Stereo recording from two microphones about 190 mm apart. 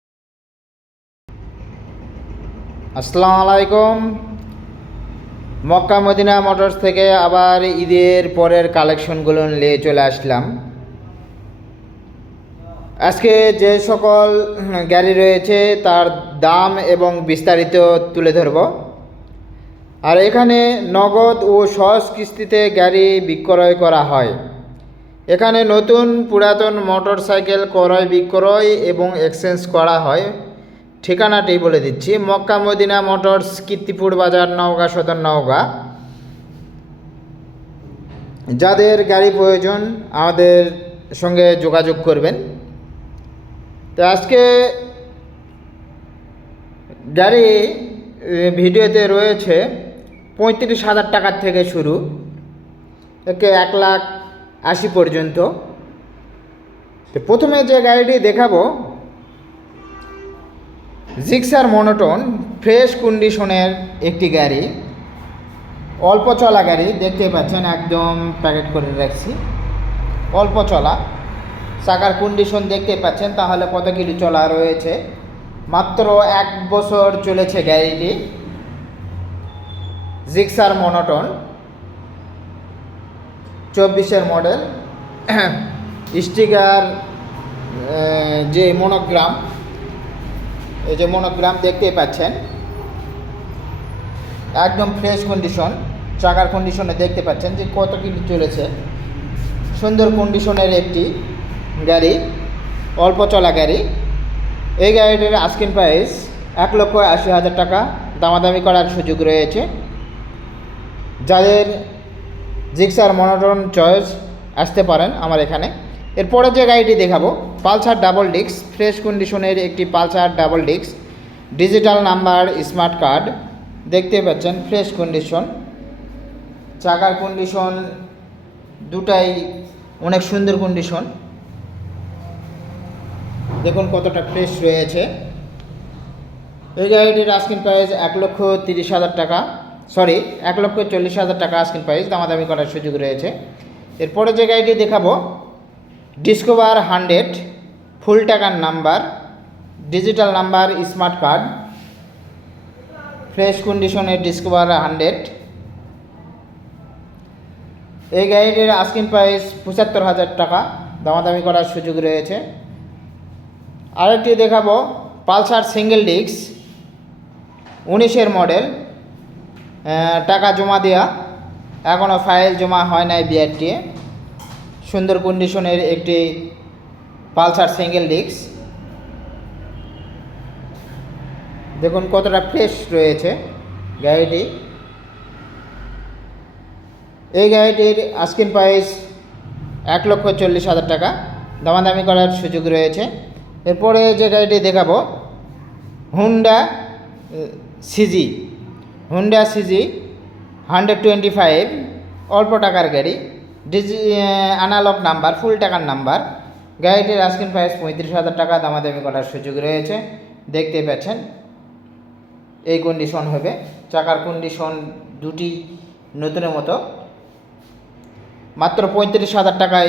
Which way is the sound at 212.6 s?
5° left (ahead or behind).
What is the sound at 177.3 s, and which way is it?
A man's voice, 5° right (ahead or behind).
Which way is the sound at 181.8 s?
10° left (ahead or behind).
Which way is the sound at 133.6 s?
35° left (ahead or behind).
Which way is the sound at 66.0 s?
15° right (ahead or behind).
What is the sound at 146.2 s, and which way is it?
A woman's voice, 5° left (ahead or behind).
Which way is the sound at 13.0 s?
5° left (ahead or behind).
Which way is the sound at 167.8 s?
Centre (ahead or behind).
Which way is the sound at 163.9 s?
10° left (ahead or behind).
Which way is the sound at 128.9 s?
5° left (ahead or behind).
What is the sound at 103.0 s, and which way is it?
Speech, centre (ahead or behind).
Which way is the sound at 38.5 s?
20° left (ahead or behind).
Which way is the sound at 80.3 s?
10° left (ahead or behind).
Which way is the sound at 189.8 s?
Centre (ahead or behind).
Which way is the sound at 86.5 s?
15° right (ahead or behind).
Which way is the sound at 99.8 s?
20° right (ahead or behind).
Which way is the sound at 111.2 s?
15° left (ahead or behind).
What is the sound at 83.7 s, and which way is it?
A man's voice, 15° left (ahead or behind).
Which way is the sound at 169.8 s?
Centre (ahead or behind).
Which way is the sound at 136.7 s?
25° left (ahead or behind).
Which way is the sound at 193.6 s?
15° right (ahead or behind).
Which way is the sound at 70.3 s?
5° right (ahead or behind).